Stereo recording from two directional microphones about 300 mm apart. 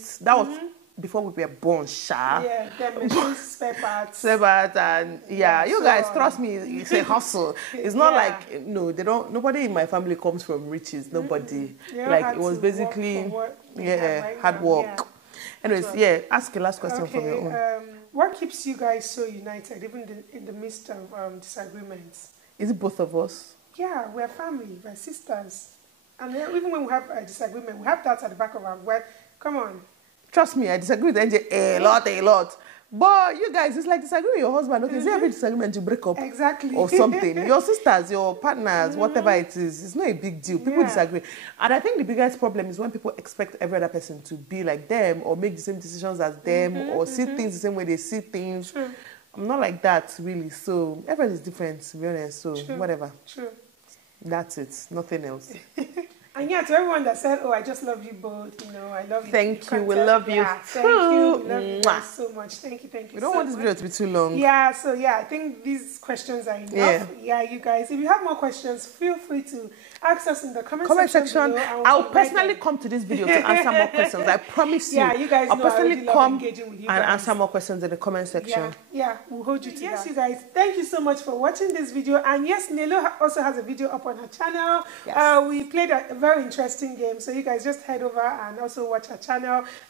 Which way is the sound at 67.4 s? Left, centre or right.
Centre.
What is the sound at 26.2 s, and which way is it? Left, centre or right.
A woman's voice, centre.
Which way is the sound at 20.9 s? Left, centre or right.
Centre.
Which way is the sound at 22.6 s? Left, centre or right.
Centre.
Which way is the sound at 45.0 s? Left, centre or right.
Centre.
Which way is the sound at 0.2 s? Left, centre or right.
Centre.